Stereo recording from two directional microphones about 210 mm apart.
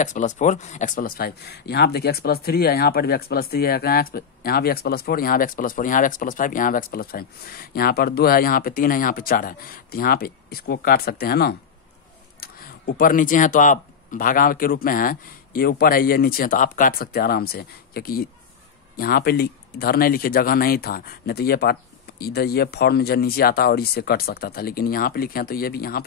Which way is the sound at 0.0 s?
35° left (ahead or behind).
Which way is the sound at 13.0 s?
40° left (ahead or behind).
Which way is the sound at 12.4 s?
45° left (ahead or behind).